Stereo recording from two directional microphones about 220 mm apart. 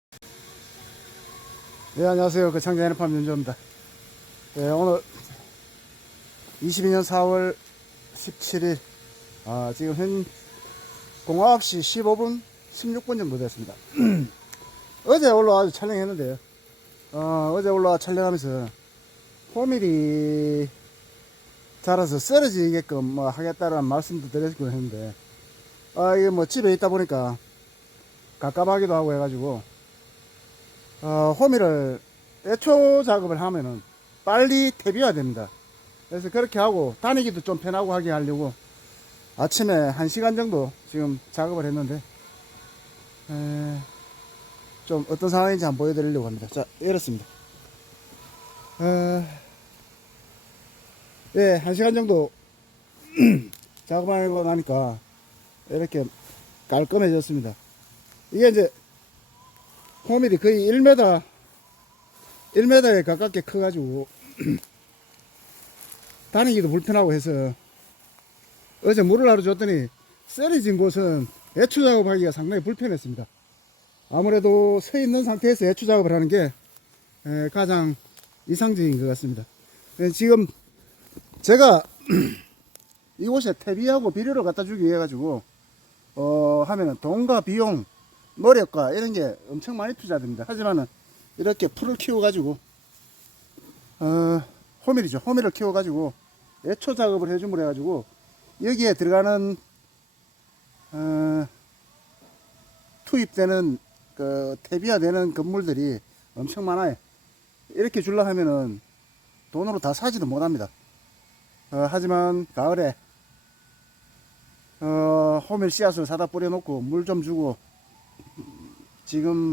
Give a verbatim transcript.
네, 안녕하세요. 그 창자 해내팜 윤조입니다. 네, 오늘 이십이년 사월 십칠일, 아, 지금 현 공아홉 시 십오분 십육 분 정도 됐습니다. 어제 올라와서 촬영했는데요. 어, 어제 올라와 촬영하면서 호밀이 자라서 쓰러지게끔 뭐 하겠다라는 말씀도 드렸고 했는데, 아, 이게 뭐 집에 있다 보니까 갑갑하기도 하고 해가지고, 어, 호밀을 애초 작업을 하면은 빨리 태비해야 됩니다. 그래서 그렇게 하고 다니기도 좀 편하고 하게 하려고 아침에 한 시간 정도 지금 작업을 했는데, 에, 좀 어떤 상황인지 한번 보여드리려고 합니다. 자, 이렇습니다. 어, 예, 한 시간 정도 작업하고 나니까 이렇게 깔끔해졌습니다. 이게 이제 호밀이 거의 일 미터, 일 미터에 가깝게 커가지고 다니기도 불편하고 해서 어제 물을 하루 줬더니 쓰러진 곳은 애초 작업하기가 상당히 불편했습니다. 아무래도 서 있는 상태에서 애초 작업을 하는 게 가장 이상적인 것 같습니다. 지금 제가 이곳에 퇴비하고 비료를 갖다 주기 위해 가지고 어 하면은 돈과 비용, 노력과 이런 게 엄청 많이 투자됩니다. 하지만은 이렇게 풀을 키워 가지고 어 호밀이죠. 호밀을 키워 가지고 애초 작업을 해줌으로 해 가지고 여기에 들어가는 어 투입되는 그 퇴비화되는 건물들이 엄청 많아요. 이렇게 줄라 하면은 돈으로 다 사지도 못합니다. 어, 하지만 가을에 어, 호밀 씨앗을 사다 뿌려놓고 물 좀 주고 지금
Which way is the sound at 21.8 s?
15° left (ahead or behind).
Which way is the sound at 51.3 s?
45° left (ahead or behind).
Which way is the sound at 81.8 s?
40° right (ahead or behind).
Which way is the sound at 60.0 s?
45° left (ahead or behind).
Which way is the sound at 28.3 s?
10° left (ahead or behind).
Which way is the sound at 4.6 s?
10° left (ahead or behind).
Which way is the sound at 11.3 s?
15° left (ahead or behind).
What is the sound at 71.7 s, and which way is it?
Speech, 55° left (ahead or behind).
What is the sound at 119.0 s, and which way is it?
Speech, 5° right (ahead or behind).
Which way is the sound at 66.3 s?
45° left (ahead or behind).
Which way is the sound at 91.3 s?
25° right (ahead or behind).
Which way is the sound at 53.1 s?
40° left (ahead or behind).